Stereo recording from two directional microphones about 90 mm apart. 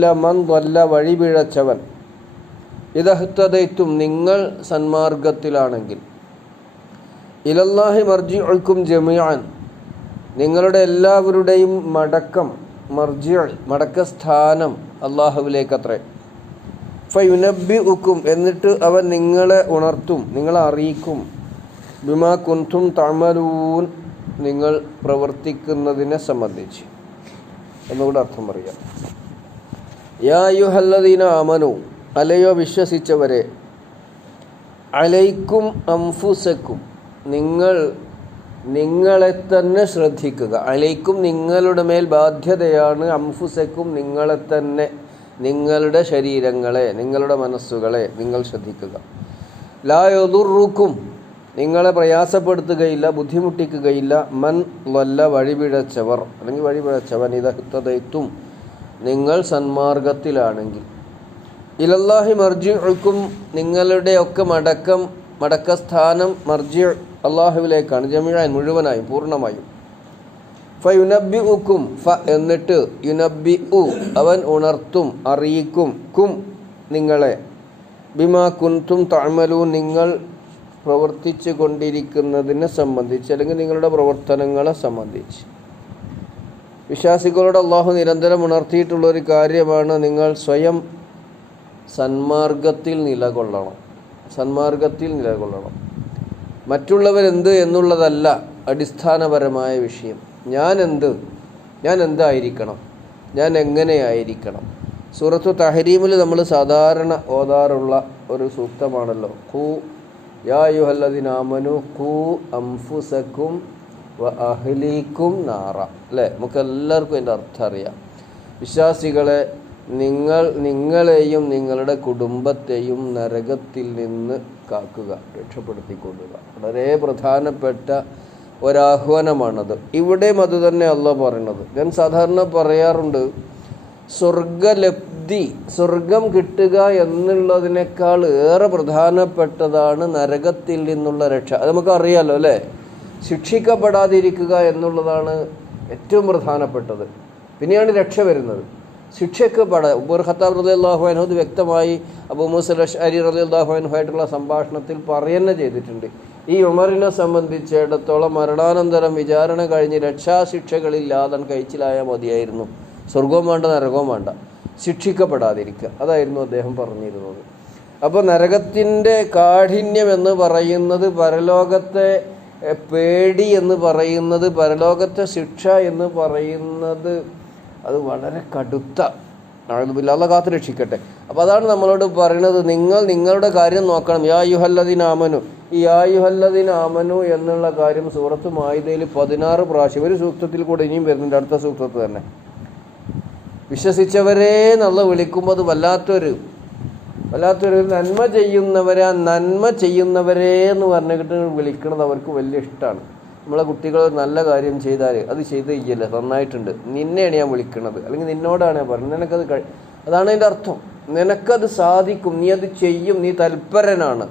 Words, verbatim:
ലമൻ ضل വഴിപിഴച്ചവൻ ഇദഹ്തദൈതും നിങ്ങൾ സന്മാർഗത്തിലാണെങ്കിൽ ഇലല്ലാഹി മർജിഉക്കും ജമീഅൻ നിങ്ങളുടെ എല്ലാവരുടെയും മടക്കം മർജിഅ മടക്കസ്ഥാനം അല്ലാഹുവിലേക്കത്രേ. ഫയുനബ്ബിഉക്കും എന്നിട്ട് അവൻ നിങ്ങളെ ഉണർത്തും, നിങ്ങളെ അറിയിക്കും. ബിമാ കുൻതും തഅമലൂൻ നിങ്ങൾ പ്രവർത്തിക്കുന്നതിനെ സംബന്ധിച്ച്. എന്നുകൂടെ അർത്ഥം പറയാം. യാ അയ്യുഹല്ലദീന ആമനു അലയോ വിശ്വസിച്ചവരെ, അലൈക്കും അംഫുസക്കും നിങ്ങൾ നിങ്ങളെ തന്നെ ശ്രദ്ധിക്കുക. അലൈക്കും നിങ്ങളുടെ മേൽ ബാധ്യതയാണ്, അംഫുസക്കും നിങ്ങളെ തന്നെ, നിങ്ങളുടെ ശരീരങ്ങളെ, നിങ്ങളുടെ മനസ്സുകളെ നിങ്ങൾ ശ്രദ്ധിക്കുക. ലാ യദുറുക്കും നിങ്ങളെ പ്രയാസപ്പെടുത്തുകയില്ല, ബുദ്ധിമുട്ടിക്കുകയില്ല. മൻ വല്ല വഴിപിഴച്ചവർ അല്ലെങ്കിൽ വഴിപിഴച്ചവൻ ഇദഹ്തദൈതും നിങ്ങൾ സന്മാർഗത്തിലാണെങ്കിൽ. ഇലല്ലാഹി മർജിഉക്കും നിങ്ങളുടെ ഒക്കെ മടക്കം മടക്കസ്ഥാനം മർജി അള്ളാഹുവിലേക്കാണ്. ജമീഅൻ മുഴുവനായും പൂർണ്ണമായും. ഫയുനബ്ബിഉക്കും ഫ എന്നിട്ട് യുനബ്ബിഉ അവൻ ഉണർത്തും, അറിയിക്കും, കും നിങ്ങളെ, ബിമാ കുൻതും തഅമലൂൻ നിങ്ങൾ പ്രവർത്തിച്ചു കൊണ്ടിരിക്കുന്നതിനെ സംബന്ധിച്ച് അല്ലെങ്കിൽ നിങ്ങളുടെ പ്രവർത്തനങ്ങളെ സംബന്ധിച്ച്. വിശ്വാസികളോട് അള്ളാഹു നിരന്തരം ഉണർത്തിയിട്ടുള്ളൊരു കാര്യമാണ്, നിങ്ങൾ സ്വയം സന്മാർഗത്തിൽ നിലകൊള്ളണം, സന്മാർഗത്തിൽ നിലകൊള്ളണം. മറ്റുള്ളവരെന്ത് എന്നുള്ളതല്ല അടിസ്ഥാനപരമായ വിഷയം. ഞാൻ എന്ത്, ഞാൻ എന്തായിരിക്കണം, ഞാൻ എങ്ങനെയായിരിക്കണം. സൂറത്തു തഹരീമിൽ നമ്മൾ സാധാരണ ഓതാറുള്ള ഒരു സൂക്തമാണല്ലോ, ഖൂ യാ അയ്യുഹല്ലദീന ആമനു ഖൂ അൻഫുസക്കും വ അഹ്ലീക്കും നാറ. അല്ലേ, നമുക്ക് എല്ലാവർക്കും അതിൻ്റെ അർത്ഥം അറിയാം. വിശ്വാസികളെ, നിങ്ങൾ നിങ്ങളെയും നിങ്ങളുടെ കുടുംബത്തെയും നരകത്തിൽ നിന്ന് കാക്കുക, രക്ഷപ്പെടുത്തിക്കൊള്ളുക. വളരെ പ്രധാനപ്പെട്ട ഒരാഹ്വാനമാണത്. ഇവിടെയും അത് തന്നെ അല്ലാഹു പറയുന്നത്. ഞാൻ സാധാരണ പറയാറുണ്ട്, സ്വർഗലബ്ധി, സ്വർഗം കിട്ടുക എന്നുള്ളതിനേക്കാൾ ഏറെ പ്രധാനപ്പെട്ടതാണ് നരകത്തിൽ നിന്നുള്ള രക്ഷ. അത് നമുക്കറിയാലോ അല്ലേ. ശിക്ഷിക്കപ്പെടാതിരിക്കുക എന്നുള്ളതാണ് ഏറ്റവും പ്രധാനപ്പെട്ടത്. പിന്നെയാണ് രക്ഷ വരുന്നത്. ശിക്ഷയ്ക്കപ്പെടാ ഉമർ ഖത്താബ് റളിയല്ലാഹു അൻഹു അത് വ്യക്തമായി അബൂ മൂസ അശ്അരി റളിയല്ലാഹു അൻഹു ആയിട്ടുള്ള സംഭാഷണത്തിൽ പറയുക ചെയ്തിട്ടുണ്ട്. ഈ ഉമറിനെ സംബന്ധിച്ചിടത്തോളം മരണാനന്തരം വിചാരണ കഴിഞ്ഞ് രക്ഷാശിക്ഷകളില്ലാതെ കഴിച്ചിലായാൽ മതിയായിരുന്നു. സ്വർഗവും വേണ്ട നരകവും വേണ്ട, ശിക്ഷിക്കപ്പെടാതിരിക്കുക, അതായിരുന്നു അദ്ദേഹം പറഞ്ഞിരുന്നത്. അപ്പോൾ നരകത്തിൻ്റെ കാഠിന്യം എന്ന് പറയുന്നത്, പരലോകത്തെ പേടി എന്ന് പറയുന്നത്, പരലോകത്തെ ശിക്ഷ എന്ന് പറയുന്നത് അത് വളരെ കടുത്ത, അല്ലാഹു കാത്ത് രക്ഷിക്കട്ടെ. അപ്പോൾ അതാണ് നമ്മളോട് പറയുന്നത്, നിങ്ങൾ നിങ്ങളുടെ കാര്യം നോക്കണം. യാ അയ്യുഹല്ലദീന ആമനു, ഈ യാ അയ്യുഹല്ലദീന ആമനു എന്നുള്ള കാര്യം സൂറത്ത് മാഇദയിൽ പതിനാറ് പ്രാവശ്യം ഒരു സൂക്തത്തിൽ കൂടെ ഇനിയും വരുന്നുണ്ട്, അടുത്ത സൂക്തത്തിൽ തന്നെ. വിശ്വസിച്ചവരെ എന്നുള്ള വിളിക്കുമ്പോൾ അത് വല്ലാത്തൊരു വല്ലാത്തൊരു നന്മ ചെയ്യുന്നവരെ, ആ നന്മ ചെയ്യുന്നവരെ എന്ന് പറഞ്ഞിട്ട് വിളിക്കുന്നത് അവർക്ക് വലിയ ഇഷ്ടമാണ്. നമ്മളെ കുട്ടികൾ നല്ല കാര്യം ചെയ്താൽ അത് ചെയ്ത് ചെയ്യല്ലേ, നന്നായിട്ടുണ്ട്, നിന്നെയാണ് ഞാൻ വിളിക്കുന്നത്, അല്ലെങ്കിൽ നിന്നോടാണ് ഞാൻ പറഞ്ഞത്, നിനക്കത് കഴി അതാണ് അതിൻ്റെ അർത്ഥം. നിനക്കത് സാധിക്കും, നീ അത് ചെയ്യും, നീ തൽപരനാണ്.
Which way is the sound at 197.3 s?
5° left (ahead or behind).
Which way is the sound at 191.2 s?
35° left (ahead or behind).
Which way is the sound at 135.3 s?
15° right (ahead or behind).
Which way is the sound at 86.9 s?
15° left (ahead or behind).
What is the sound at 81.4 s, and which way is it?
A man's voice, 10° left (ahead or behind).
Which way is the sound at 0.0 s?
15° left (ahead or behind).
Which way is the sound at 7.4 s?
10° left (ahead or behind).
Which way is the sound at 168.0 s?
15° left (ahead or behind).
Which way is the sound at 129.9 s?
15° left (ahead or behind).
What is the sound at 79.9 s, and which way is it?
A man's voice, 40° left (ahead or behind).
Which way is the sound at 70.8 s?
15° left (ahead or behind).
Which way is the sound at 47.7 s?
10° left (ahead or behind).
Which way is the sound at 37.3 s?
5° left (ahead or behind).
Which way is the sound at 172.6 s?
10° left (ahead or behind).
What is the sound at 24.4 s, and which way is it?
A man's voice, centre (ahead or behind).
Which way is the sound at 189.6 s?
15° left (ahead or behind).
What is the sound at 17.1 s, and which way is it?
A man's voice, 20° left (ahead or behind).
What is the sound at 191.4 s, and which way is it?
A man's voice, 20° left (ahead or behind).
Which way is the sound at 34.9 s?
10° left (ahead or behind).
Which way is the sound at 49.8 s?
Centre (ahead or behind).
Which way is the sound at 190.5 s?
25° left (ahead or behind).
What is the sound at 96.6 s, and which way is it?
A man's voice, centre (ahead or behind).